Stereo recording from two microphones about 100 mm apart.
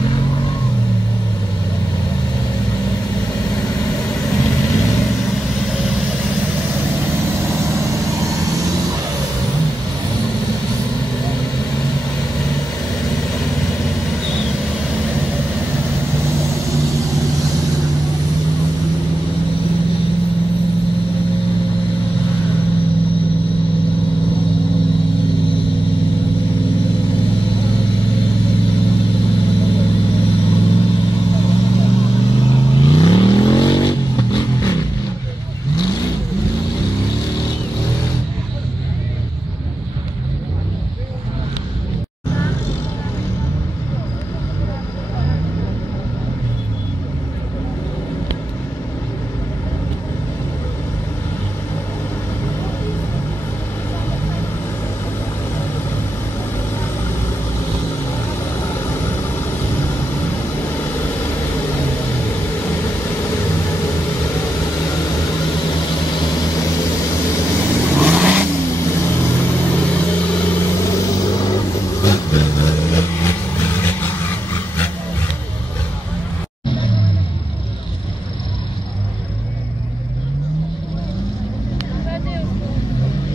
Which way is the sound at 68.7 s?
25° left (ahead or behind).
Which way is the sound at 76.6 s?
55° left (ahead or behind).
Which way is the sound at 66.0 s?
45° left (ahead or behind).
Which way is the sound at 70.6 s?
30° left (ahead or behind).